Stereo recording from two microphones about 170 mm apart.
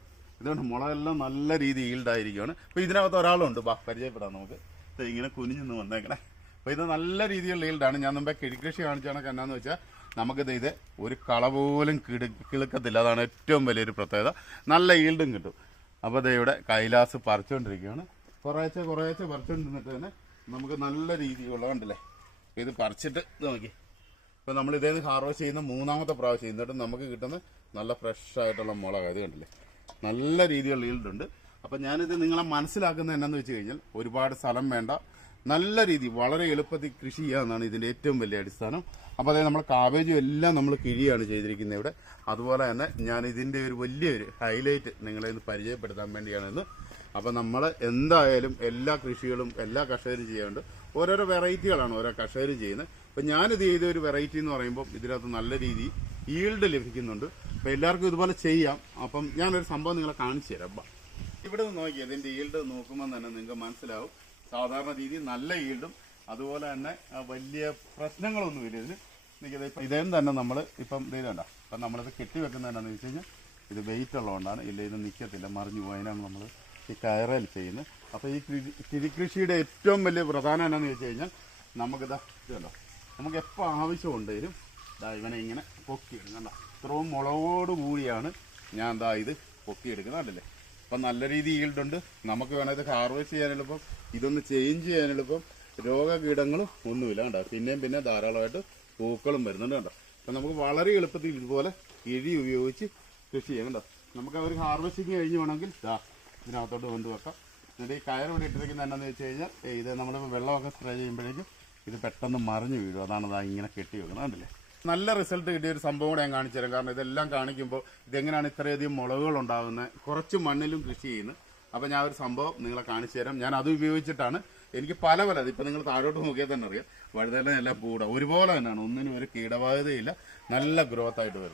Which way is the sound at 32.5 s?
20° left (ahead or behind).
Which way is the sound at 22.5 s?
90° left.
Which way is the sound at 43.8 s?
15° left (ahead or behind).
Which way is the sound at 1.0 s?
15° left (ahead or behind).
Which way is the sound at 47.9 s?
10° left (ahead or behind).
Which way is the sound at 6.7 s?
15° left (ahead or behind).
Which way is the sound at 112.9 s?
15° left (ahead or behind).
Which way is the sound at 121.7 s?
15° left (ahead or behind).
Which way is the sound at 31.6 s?
10° right (ahead or behind).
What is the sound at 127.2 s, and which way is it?
Speech, 60° left (ahead or behind).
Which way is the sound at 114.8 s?
15° left (ahead or behind).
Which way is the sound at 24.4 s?
40° left (ahead or behind).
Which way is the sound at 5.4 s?
Centre (ahead or behind).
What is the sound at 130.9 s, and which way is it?
A man's voice, 30° left (ahead or behind).